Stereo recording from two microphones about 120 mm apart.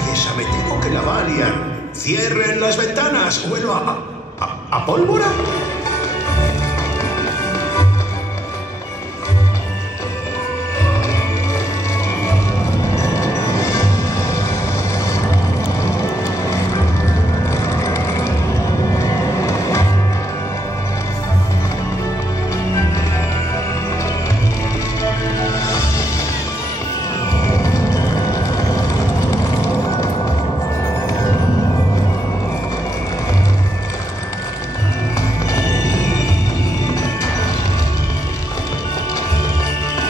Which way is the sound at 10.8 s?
25° left (ahead or behind).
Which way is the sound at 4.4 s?
25° left (ahead or behind).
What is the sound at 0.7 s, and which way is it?
A man's voice, 20° left (ahead or behind).